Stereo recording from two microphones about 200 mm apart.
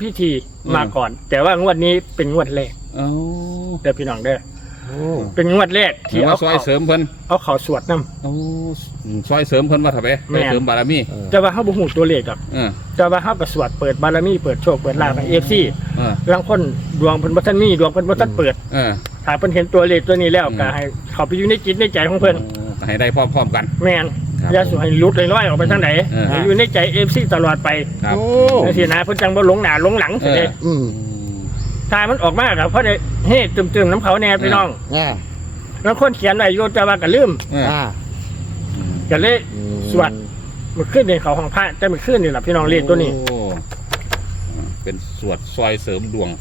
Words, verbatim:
พิธีมาก่อนแต่ว่างวดนี้เป็นงวดแรกเด้อพี่น้องเด้อเป็นงวดแรกที่เอาซอยเสริมเพิ่นเอาเขาสวดนำโอ้ซอยเสริมเพิ่นว่าถ้าไปไปเสริมบารมีแต่ว่าเฮาบ่ฮู้ตัวเลขดอกแต่ว่าเฮาก็สวดเปิดบารมีเปิดโชคเปิดลาภให้ เอฟ ซี บางคนดวงเพิ่นบ่ทันมีดวงเพิ่นบ่ทันเปิดถ้าเพิ่นเห็นตัวเลขตัวนี้แล้วก็ให้เข้าไปอยู่ในจิตในใจของเพิ่นให้ได้พร้อมๆกันแม่นอย่าสิให้หลุดลอยๆออกไปทางไหนอยู่ในใจ เอฟ ซี ตลอดไปโอ้จังซี่นะเพิ่นจังบ่หลงหน้าหลงหลังสิเด้อือถ้ามันออกมาก็เพราะได้เฮ็ดตึมๆน้ำเขาแน่พี่น้องแล้วคนเขียนไว้อยู่แต่ว่าก็ลืมอ่าก็เลยสวดมันขึ้นในเขาของพระแต่มันขึ้นนี่ล่ะพี่น้องเลขตัวนี้โอ้เป็นสวดซอยเสริมดวง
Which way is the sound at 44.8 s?
55° left (ahead or behind).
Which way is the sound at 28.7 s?
5° left (ahead or behind).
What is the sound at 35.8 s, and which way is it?
Speech, 5° left (ahead or behind).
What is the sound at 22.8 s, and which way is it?
Speech, 50° left (ahead or behind).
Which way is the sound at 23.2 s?
50° left (ahead or behind).